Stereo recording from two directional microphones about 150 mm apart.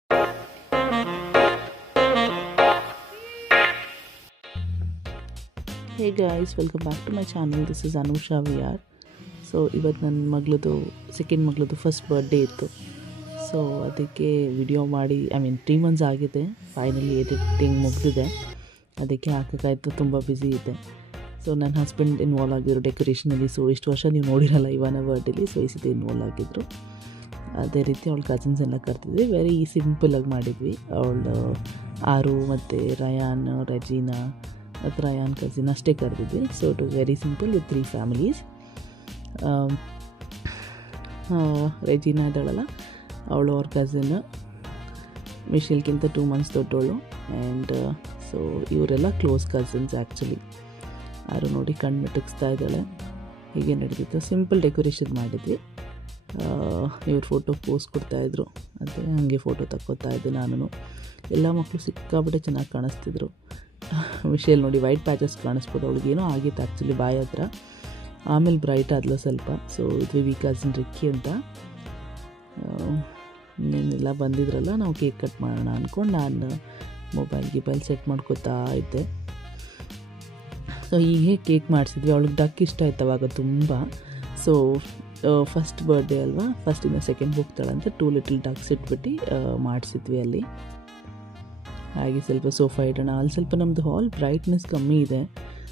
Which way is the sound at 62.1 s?
35° right (ahead or behind).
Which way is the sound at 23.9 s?
40° right (ahead or behind).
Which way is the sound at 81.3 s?
35° right (ahead or behind).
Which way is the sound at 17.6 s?
40° right (ahead or behind).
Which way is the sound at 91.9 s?
40° right (ahead or behind).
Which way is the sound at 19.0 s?
40° right (ahead or behind).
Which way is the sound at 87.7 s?
40° right (ahead or behind).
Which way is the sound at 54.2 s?
35° right (ahead or behind).